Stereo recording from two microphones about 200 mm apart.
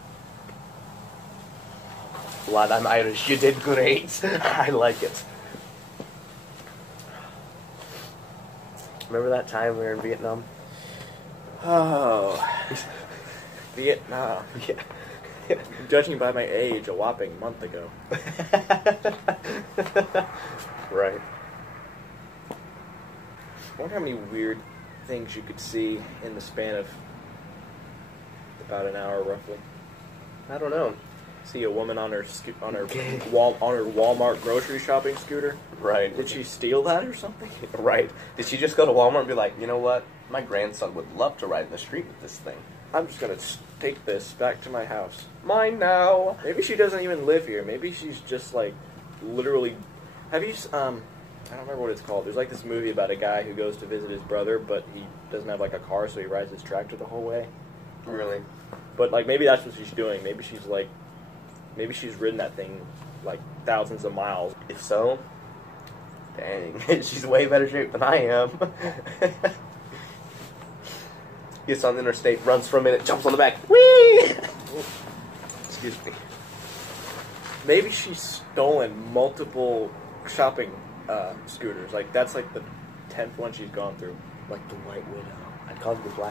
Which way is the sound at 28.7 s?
15° right (ahead or behind).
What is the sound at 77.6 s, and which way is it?
Speech, 15° right (ahead or behind).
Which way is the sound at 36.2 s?
15° right (ahead or behind).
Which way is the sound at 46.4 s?
15° right (ahead or behind).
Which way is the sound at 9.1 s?
5° left (ahead or behind).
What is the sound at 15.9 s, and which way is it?
Speech, 15° right (ahead or behind).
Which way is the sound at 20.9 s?
15° left (ahead or behind).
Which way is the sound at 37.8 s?
15° left (ahead or behind).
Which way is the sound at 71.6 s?
10° left (ahead or behind).